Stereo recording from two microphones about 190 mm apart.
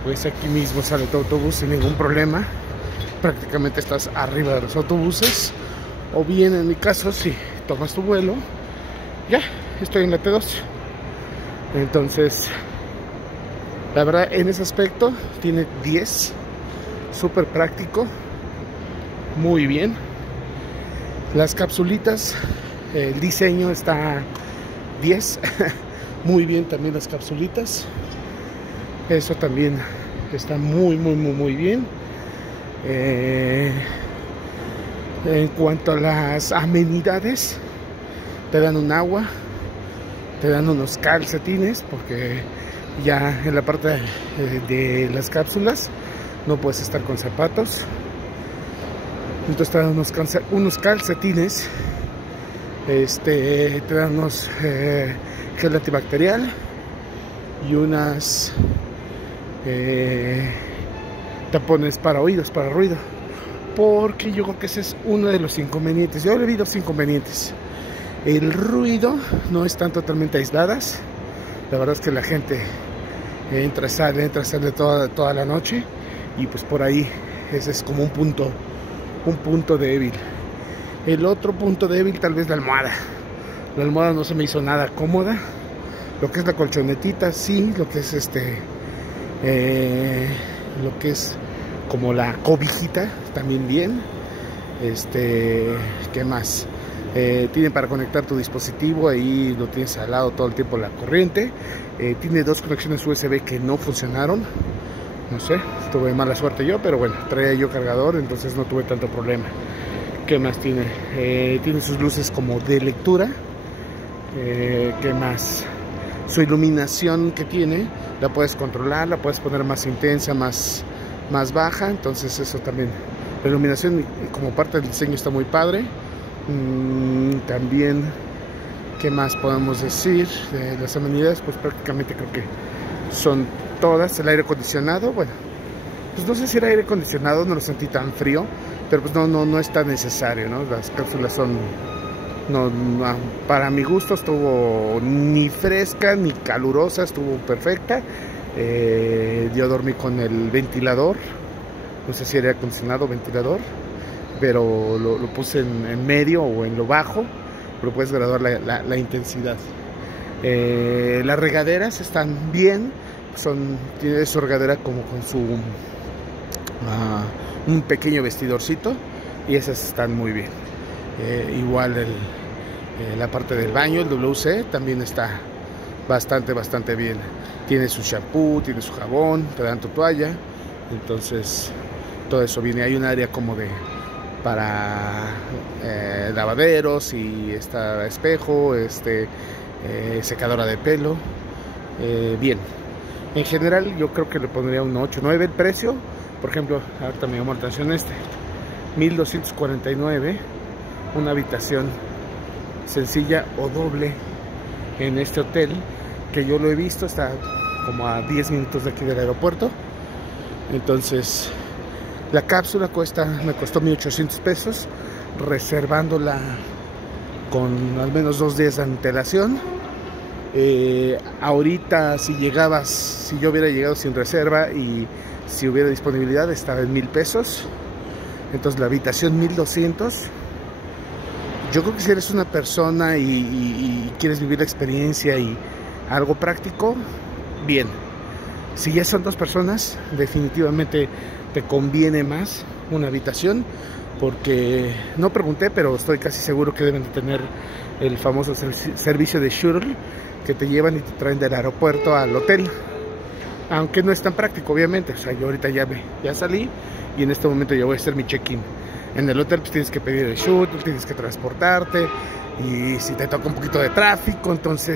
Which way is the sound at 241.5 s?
15° right (ahead or behind).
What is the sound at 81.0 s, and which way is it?
Speech, 25° right (ahead or behind).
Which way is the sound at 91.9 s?
5° right (ahead or behind).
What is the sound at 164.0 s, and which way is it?
Speech, 20° right (ahead or behind).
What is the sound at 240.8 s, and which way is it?
Speech, 5° right (ahead or behind).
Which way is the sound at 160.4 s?
10° right (ahead or behind).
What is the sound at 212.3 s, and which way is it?
Speech, 20° right (ahead or behind).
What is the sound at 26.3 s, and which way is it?
A man's voice, 30° right (ahead or behind).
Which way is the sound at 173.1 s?
20° right (ahead or behind).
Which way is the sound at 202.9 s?
15° right (ahead or behind).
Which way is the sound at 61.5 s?
10° right (ahead or behind).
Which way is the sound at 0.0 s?
15° right (ahead or behind).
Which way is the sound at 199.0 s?
10° right (ahead or behind).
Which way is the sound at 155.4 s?
10° right (ahead or behind).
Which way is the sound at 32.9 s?
15° right (ahead or behind).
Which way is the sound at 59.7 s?
15° right (ahead or behind).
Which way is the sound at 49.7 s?
15° right (ahead or behind).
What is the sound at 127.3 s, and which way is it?
Speech, 15° right (ahead or behind).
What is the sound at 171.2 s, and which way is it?
Speech, 20° right (ahead or behind).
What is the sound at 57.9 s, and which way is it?
Speech, 20° right (ahead or behind).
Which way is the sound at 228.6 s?
20° right (ahead or behind).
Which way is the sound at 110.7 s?
10° right (ahead or behind).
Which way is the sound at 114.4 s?
10° right (ahead or behind).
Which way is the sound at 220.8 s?
25° right (ahead or behind).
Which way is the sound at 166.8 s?
20° right (ahead or behind).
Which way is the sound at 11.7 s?
10° right (ahead or behind).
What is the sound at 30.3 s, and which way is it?
Speech, centre (ahead or behind).